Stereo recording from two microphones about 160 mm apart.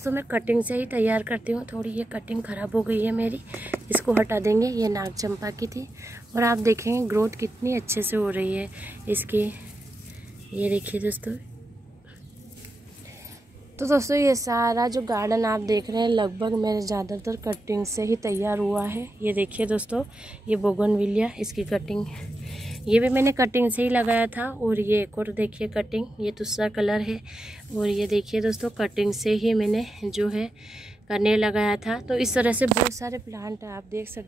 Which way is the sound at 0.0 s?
15° right (ahead or behind).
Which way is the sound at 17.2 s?
20° right (ahead or behind).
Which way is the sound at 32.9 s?
20° right (ahead or behind).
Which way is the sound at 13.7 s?
15° right (ahead or behind).